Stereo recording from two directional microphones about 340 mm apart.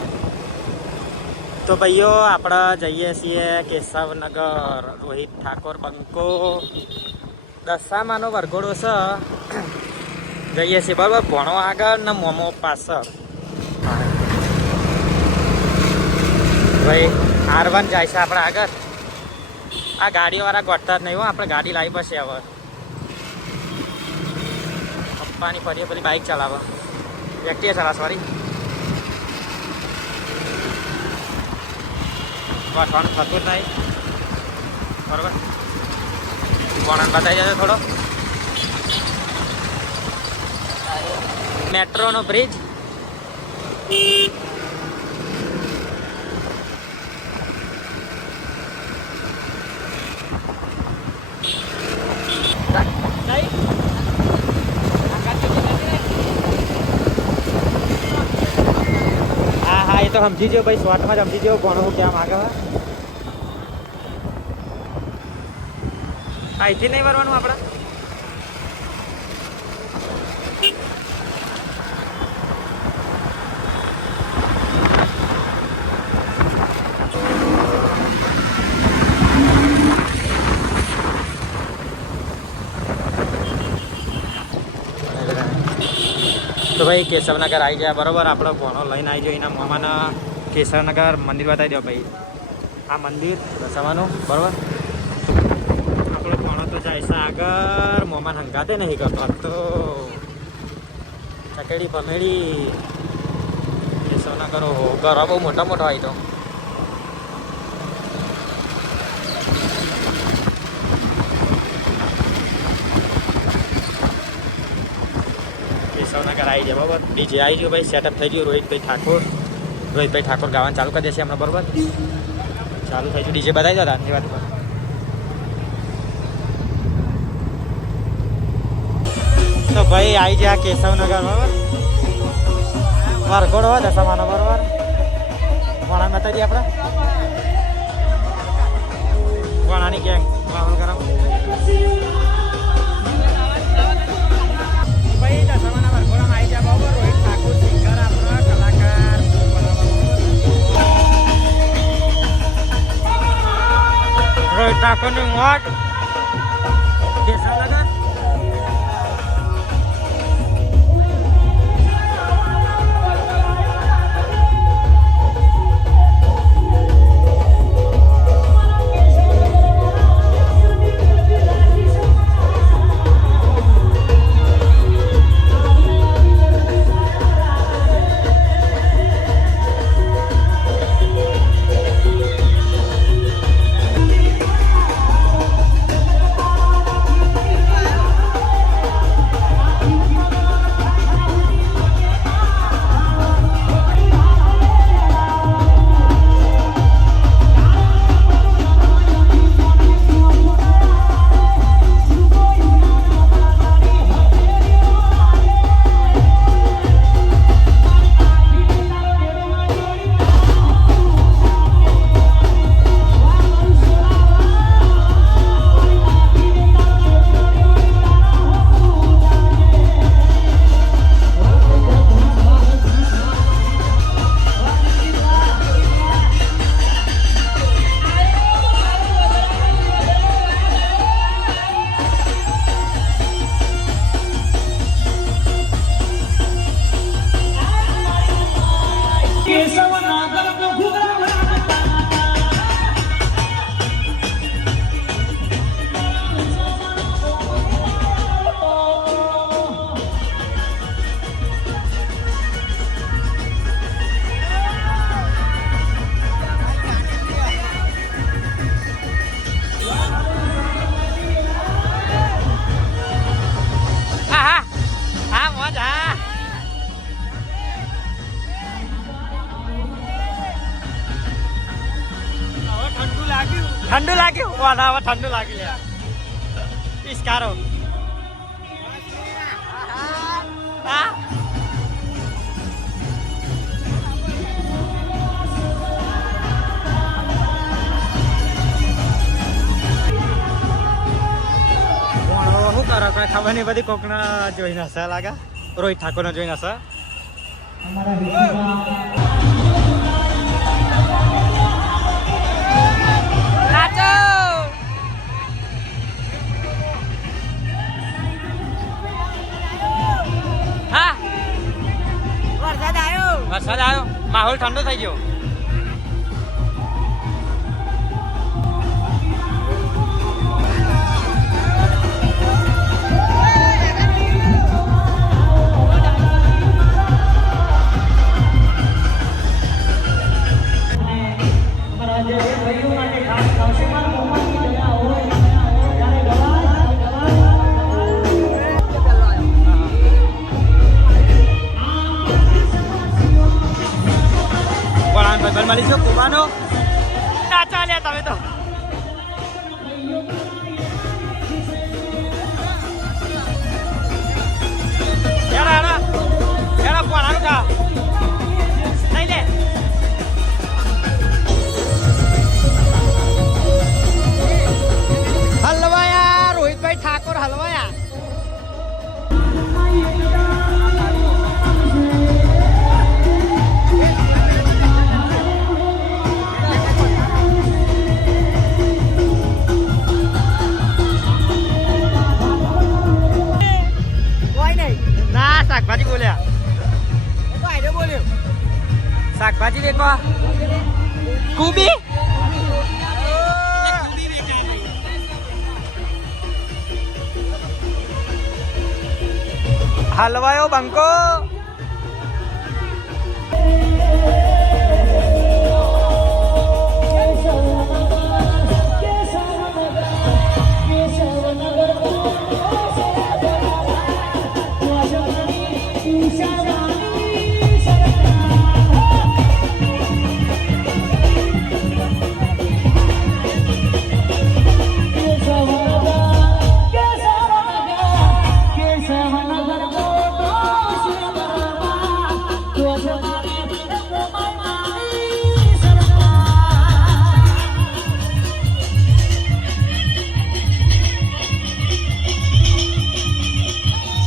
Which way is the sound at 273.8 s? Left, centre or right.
Centre.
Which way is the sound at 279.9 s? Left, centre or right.
Centre.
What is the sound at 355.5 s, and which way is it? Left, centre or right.
Music, centre.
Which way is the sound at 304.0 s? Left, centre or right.
Centre.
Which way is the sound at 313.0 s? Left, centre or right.
Centre.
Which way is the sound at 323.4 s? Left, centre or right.
Left.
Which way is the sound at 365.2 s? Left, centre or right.
Centre.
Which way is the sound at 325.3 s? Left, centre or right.
Centre.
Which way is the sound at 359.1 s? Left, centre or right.
Centre.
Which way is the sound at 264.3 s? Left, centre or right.
Centre.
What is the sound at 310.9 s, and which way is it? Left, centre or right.
Music, centre.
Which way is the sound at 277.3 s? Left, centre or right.
Centre.